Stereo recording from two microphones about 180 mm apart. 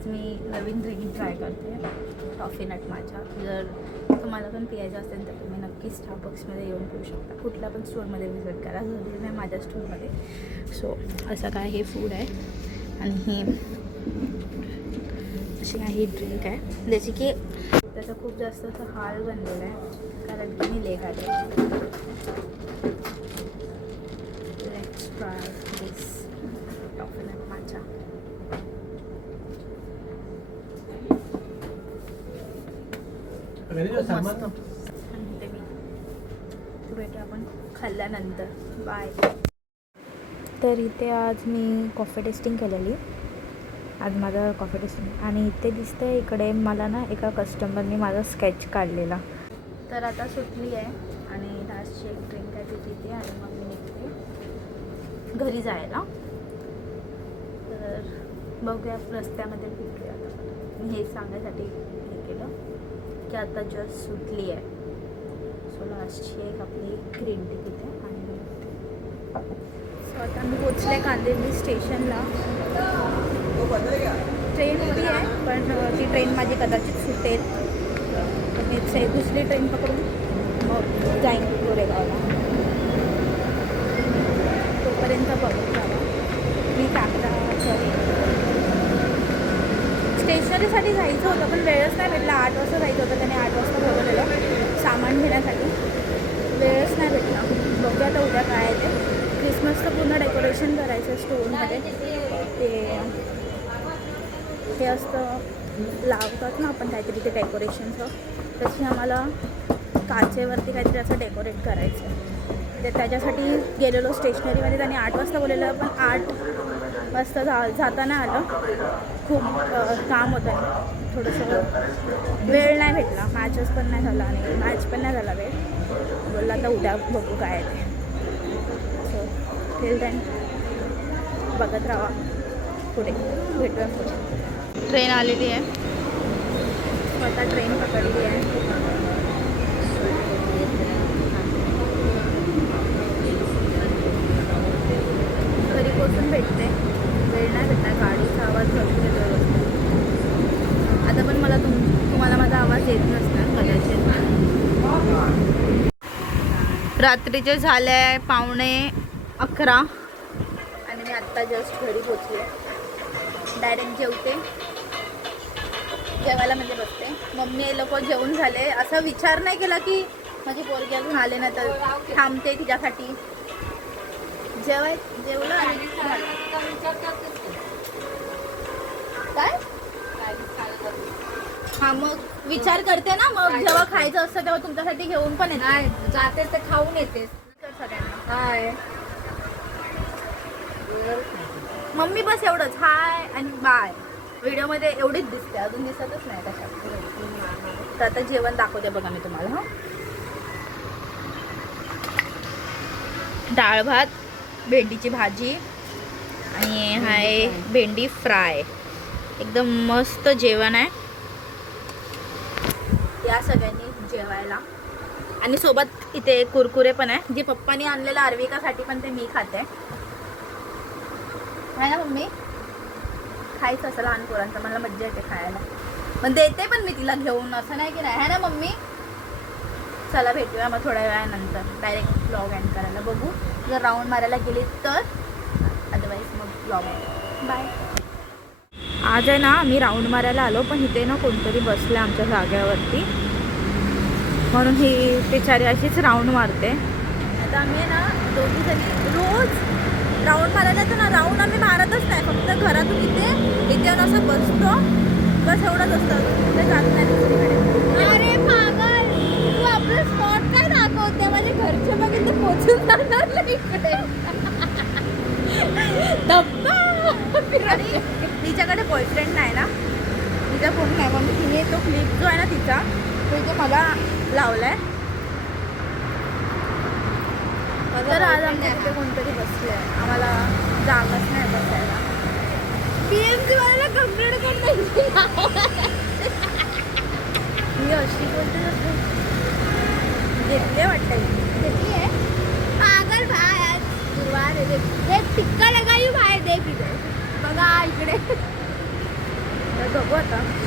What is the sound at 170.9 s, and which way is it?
Speech, 20° right (ahead or behind).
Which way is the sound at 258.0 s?
35° right (ahead or behind).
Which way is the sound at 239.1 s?
Centre (ahead or behind).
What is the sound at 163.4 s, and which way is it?
Speech, 15° right (ahead or behind).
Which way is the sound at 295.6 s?
35° right (ahead or behind).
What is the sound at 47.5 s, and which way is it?
A woman's voice, 10° left (ahead or behind).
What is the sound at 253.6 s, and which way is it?
A woman's voice, 65° right (ahead or behind).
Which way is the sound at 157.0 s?
Centre (ahead or behind).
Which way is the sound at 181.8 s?
30° right (ahead or behind).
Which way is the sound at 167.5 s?
20° right (ahead or behind).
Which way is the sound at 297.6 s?
10° right (ahead or behind).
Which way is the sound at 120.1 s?
10° right (ahead or behind).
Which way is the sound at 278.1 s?
5° right (ahead or behind).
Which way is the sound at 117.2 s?
15° right (ahead or behind).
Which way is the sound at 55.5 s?
15° left (ahead or behind).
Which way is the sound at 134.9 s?
Centre (ahead or behind).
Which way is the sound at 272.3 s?
10° right (ahead or behind).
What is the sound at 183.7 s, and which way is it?
A woman's voice, 10° right (ahead or behind).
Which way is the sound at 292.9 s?
50° right (ahead or behind).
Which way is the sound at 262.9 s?
25° right (ahead or behind).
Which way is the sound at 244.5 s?
10° left (ahead or behind).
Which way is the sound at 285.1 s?
30° right (ahead or behind).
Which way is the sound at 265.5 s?
30° right (ahead or behind).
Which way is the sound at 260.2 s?
30° right (ahead or behind).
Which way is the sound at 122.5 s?
15° right (ahead or behind).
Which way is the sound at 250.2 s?
15° right (ahead or behind).